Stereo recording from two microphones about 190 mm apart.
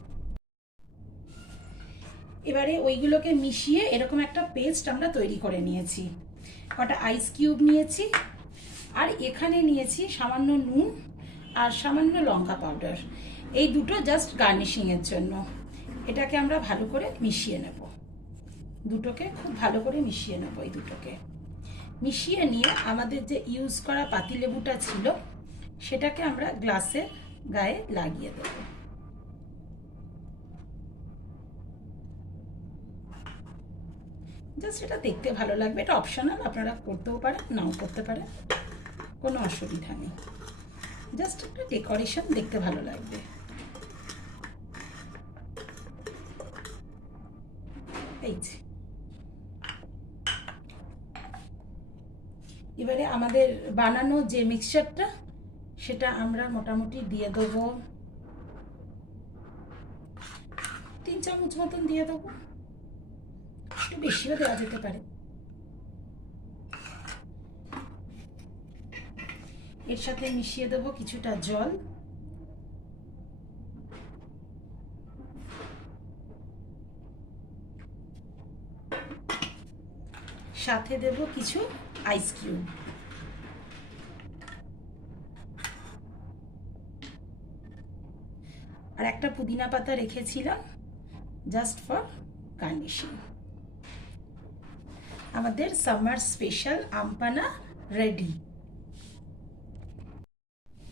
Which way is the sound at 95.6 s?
55° left (ahead or behind).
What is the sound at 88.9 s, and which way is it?
A woman's voice, 55° left (ahead or behind).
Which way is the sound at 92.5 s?
50° left (ahead or behind).